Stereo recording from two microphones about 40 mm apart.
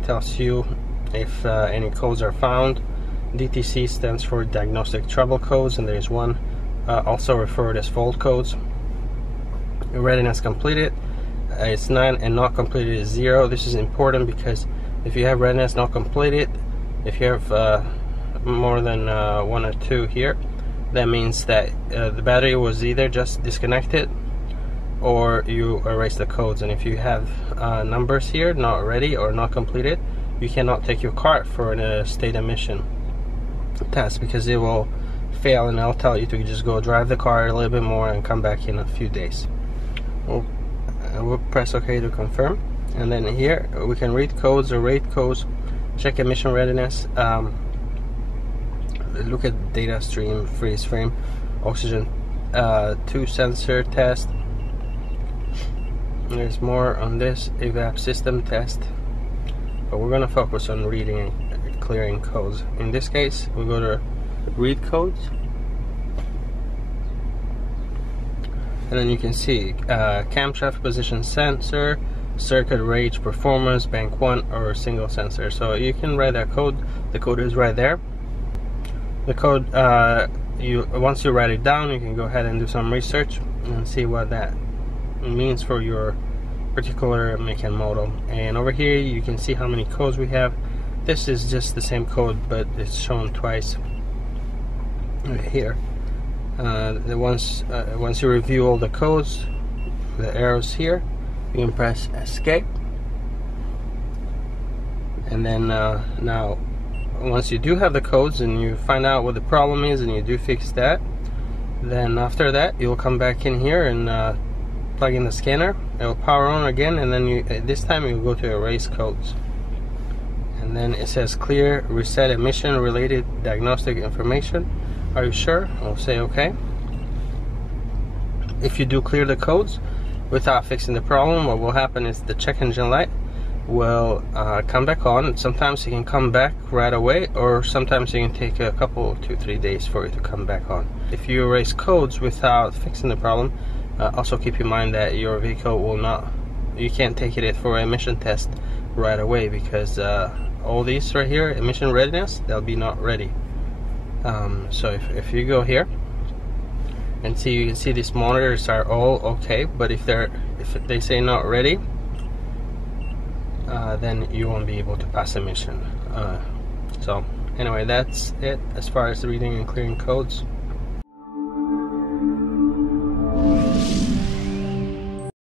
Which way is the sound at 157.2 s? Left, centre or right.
Centre.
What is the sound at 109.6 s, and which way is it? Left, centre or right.
Speech, left.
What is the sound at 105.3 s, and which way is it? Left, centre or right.
A man's voice, left.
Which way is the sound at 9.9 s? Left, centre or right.
Centre.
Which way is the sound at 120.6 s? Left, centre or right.
Left.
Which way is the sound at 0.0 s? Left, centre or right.
Left.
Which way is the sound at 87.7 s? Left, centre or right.
Left.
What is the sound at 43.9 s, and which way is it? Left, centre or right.
Speech, left.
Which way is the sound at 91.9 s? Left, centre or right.
Centre.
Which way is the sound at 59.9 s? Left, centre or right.
Centre.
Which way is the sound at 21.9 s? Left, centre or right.
Centre.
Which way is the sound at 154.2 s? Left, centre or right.
Left.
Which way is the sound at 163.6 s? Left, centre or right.
Centre.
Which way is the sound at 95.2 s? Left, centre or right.
Left.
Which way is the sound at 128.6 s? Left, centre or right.
Centre.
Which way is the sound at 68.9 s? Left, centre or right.
Left.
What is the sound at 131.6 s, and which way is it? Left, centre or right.
Speech, left.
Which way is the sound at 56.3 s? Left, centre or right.
Left.